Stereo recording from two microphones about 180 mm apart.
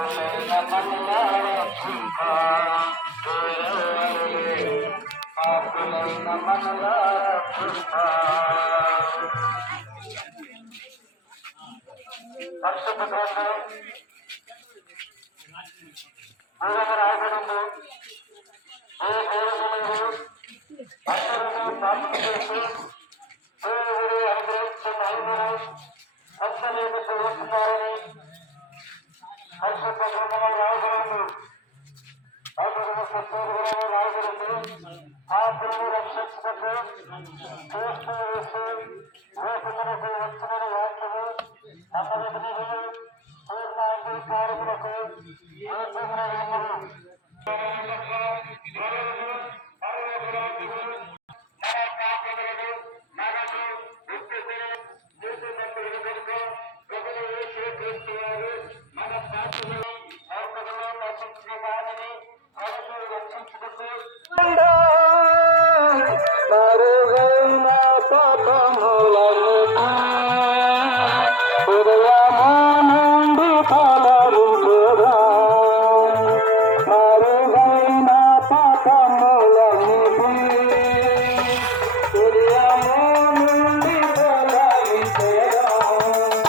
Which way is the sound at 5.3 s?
45° left (ahead or behind).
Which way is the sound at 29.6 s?
30° left (ahead or behind).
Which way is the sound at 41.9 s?
35° left (ahead or behind).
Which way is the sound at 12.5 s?
20° left (ahead or behind).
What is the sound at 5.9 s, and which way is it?
Music, 25° left (ahead or behind).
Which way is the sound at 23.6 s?
30° left (ahead or behind).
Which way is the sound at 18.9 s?
30° left (ahead or behind).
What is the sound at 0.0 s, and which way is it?
Music, 10° left (ahead or behind).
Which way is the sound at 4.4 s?
60° left (ahead or behind).